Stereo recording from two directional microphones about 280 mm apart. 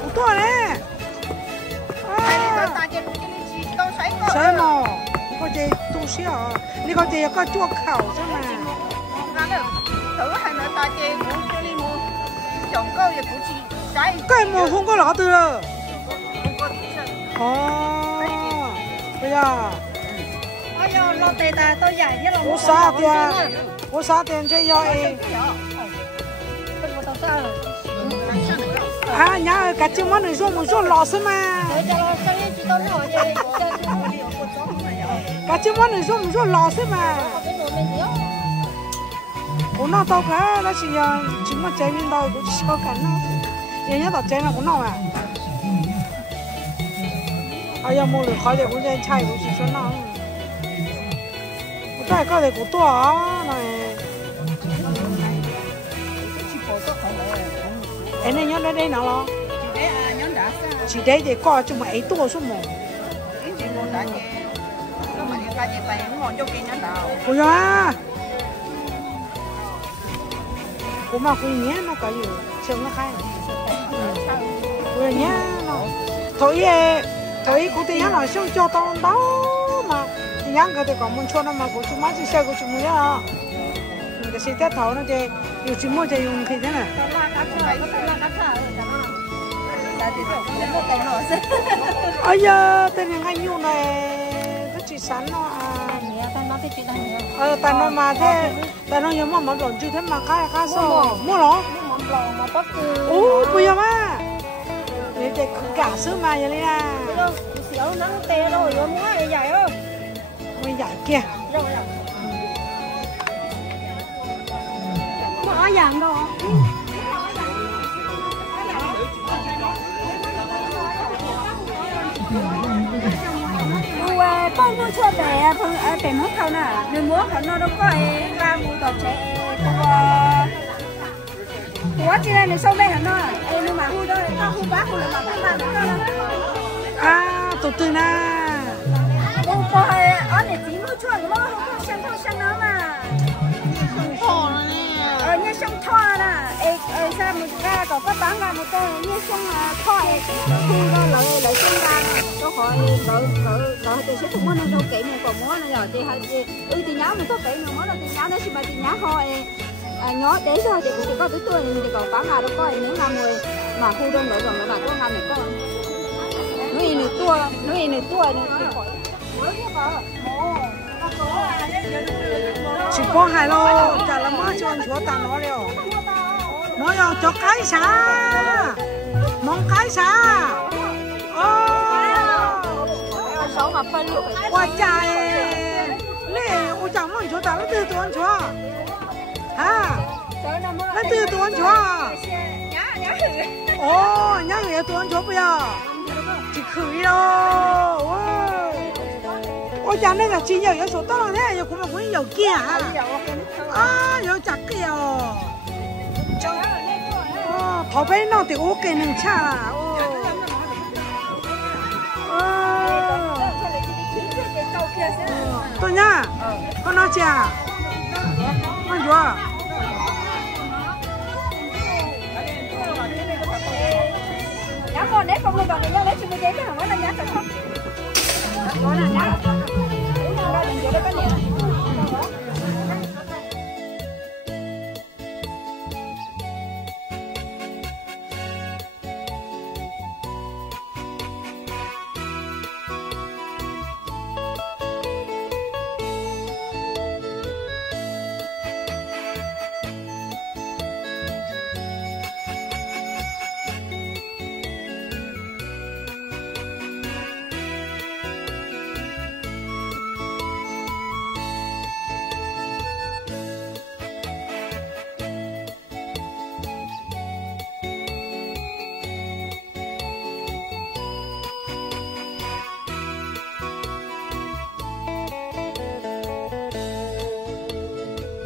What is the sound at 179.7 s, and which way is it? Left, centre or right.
Speech, centre.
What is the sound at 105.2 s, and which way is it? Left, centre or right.
Speech, centre.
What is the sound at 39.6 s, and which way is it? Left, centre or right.
Speech, centre.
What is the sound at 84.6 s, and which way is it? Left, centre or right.
Speech, centre.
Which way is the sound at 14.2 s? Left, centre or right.
Centre.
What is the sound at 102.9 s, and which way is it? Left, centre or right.
Speech, centre.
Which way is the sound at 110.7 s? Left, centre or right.
Centre.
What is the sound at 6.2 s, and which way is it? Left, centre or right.
Speech, centre.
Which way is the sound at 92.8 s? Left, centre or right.
Centre.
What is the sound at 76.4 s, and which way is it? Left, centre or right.
Speech, centre.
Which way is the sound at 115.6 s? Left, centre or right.
Right.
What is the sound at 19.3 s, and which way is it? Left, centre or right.
Speech, centre.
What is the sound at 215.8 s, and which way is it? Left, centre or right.
Speech, centre.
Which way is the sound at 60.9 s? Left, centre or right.
Centre.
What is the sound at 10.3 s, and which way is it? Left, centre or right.
Speech, centre.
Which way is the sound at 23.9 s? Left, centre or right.
Centre.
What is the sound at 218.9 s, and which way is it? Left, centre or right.
Music, centre.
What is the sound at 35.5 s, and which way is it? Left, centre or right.
Speech, centre.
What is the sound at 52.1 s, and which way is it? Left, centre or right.
Speech, centre.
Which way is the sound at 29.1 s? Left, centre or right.
Centre.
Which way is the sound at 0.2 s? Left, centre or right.
Centre.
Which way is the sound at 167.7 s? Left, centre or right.
Centre.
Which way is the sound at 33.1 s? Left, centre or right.
Centre.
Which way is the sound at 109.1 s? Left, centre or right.
Right.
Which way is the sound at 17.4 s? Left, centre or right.
Centre.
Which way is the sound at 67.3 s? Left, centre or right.
Centre.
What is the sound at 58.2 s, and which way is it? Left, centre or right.
Speech, centre.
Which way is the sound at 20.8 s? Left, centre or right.
Right.